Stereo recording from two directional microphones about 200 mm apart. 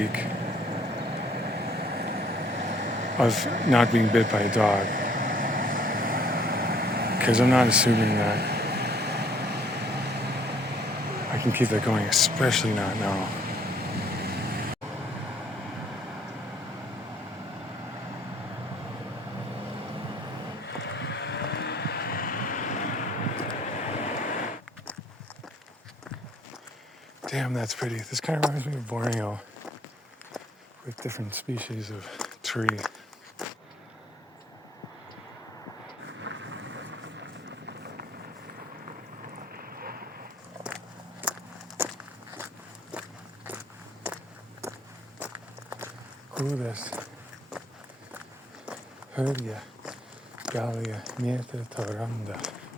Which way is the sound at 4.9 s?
40° right (ahead or behind).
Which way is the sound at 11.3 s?
10° right (ahead or behind).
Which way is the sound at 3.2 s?
Centre (ahead or behind).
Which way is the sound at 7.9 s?
55° right (ahead or behind).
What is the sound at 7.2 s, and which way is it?
Speech, 5° right (ahead or behind).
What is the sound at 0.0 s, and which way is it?
Vehicle, 5° right (ahead or behind).